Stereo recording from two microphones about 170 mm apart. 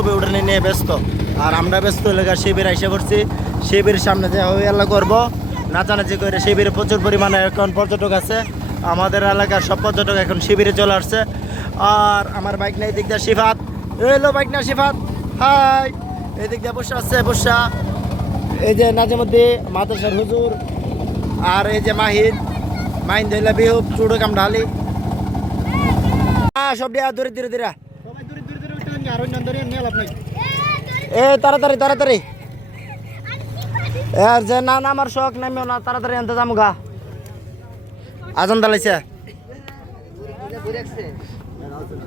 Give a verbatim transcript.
উঠানে নিয়ে ব্যস্ত, আর আমরা ব্যস্ত এলাকার শিবির এসে পড়ছি। শিবির সামনে যে এলাকা করবো নাচানাচি করে। শিবিরে প্রচুর পরিমাণে এখন পর্যটক আছে, আমাদের এলাকার সব পর্যটক এখন শিবিরে চলে আসছে। আর আমার বাইক না এদিক দিয়ে সিফাত, এলো বাইক না সিফাত, হাই। এদিক দিয়ে বসা আছে বসা, এই যে নাজিমুদ্দি মাদ্রাসার হুজুর, আর এই যে মাহিন মাহিন দিলে বিহুব চুড়ো কাম ঢালি। হ্যাঁ সব দিয়া ধরে ধীরে ধীরে এ তাড়াতাড়ি তাড়াতাড়ি। আর যে না না আমার শখ নামিও না, তাড়াতাড়ি আনতে যাবো গা। আজান দালাইছে।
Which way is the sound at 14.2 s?
15° left (ahead or behind).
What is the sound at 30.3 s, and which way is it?
Horse, 90° left.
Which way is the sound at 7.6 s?
45° left (ahead or behind).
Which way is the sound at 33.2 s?
90° left.